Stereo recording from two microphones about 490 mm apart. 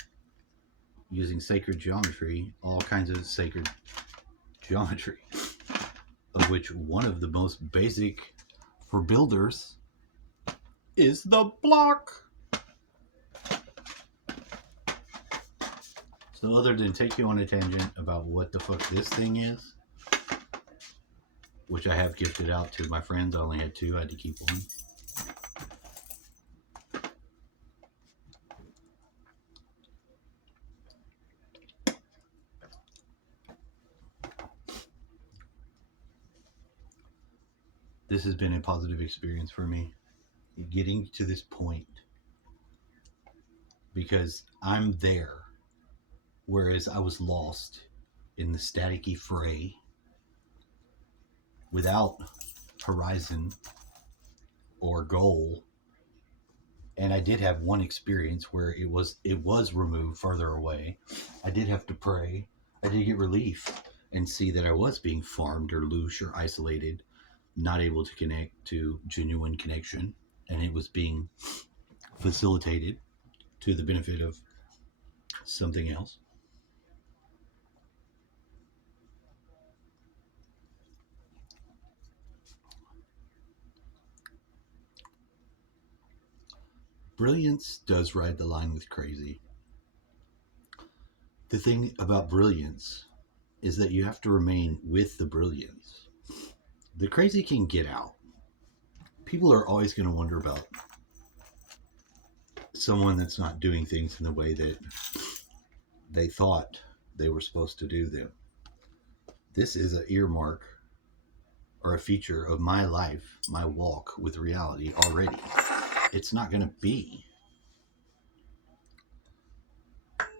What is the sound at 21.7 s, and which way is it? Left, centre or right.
Speech, left.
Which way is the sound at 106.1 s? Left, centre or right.
Left.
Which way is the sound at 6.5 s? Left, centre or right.
Left.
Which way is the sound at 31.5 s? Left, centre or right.
Left.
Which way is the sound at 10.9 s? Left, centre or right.
Left.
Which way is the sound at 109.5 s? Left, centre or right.
Left.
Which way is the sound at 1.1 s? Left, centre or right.
Left.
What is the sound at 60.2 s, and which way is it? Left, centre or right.
Speech, left.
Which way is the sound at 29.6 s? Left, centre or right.
Left.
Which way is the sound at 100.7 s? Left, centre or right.
Left.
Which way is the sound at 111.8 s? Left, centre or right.
Left.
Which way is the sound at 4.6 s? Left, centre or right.
Left.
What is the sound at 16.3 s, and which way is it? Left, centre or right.
Speech, left.